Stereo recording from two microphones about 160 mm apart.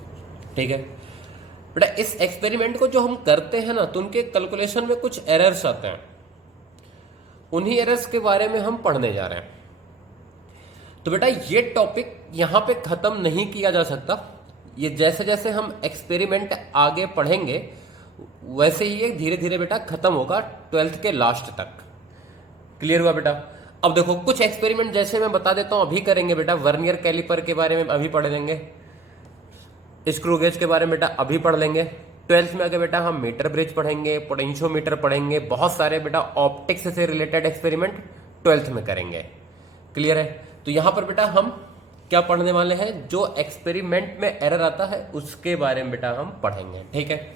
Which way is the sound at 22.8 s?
20° right (ahead or behind).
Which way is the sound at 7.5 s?
40° right (ahead or behind).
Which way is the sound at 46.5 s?
25° right (ahead or behind).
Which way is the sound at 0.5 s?
45° right (ahead or behind).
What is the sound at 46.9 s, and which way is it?
A man's voice, 40° right (ahead or behind).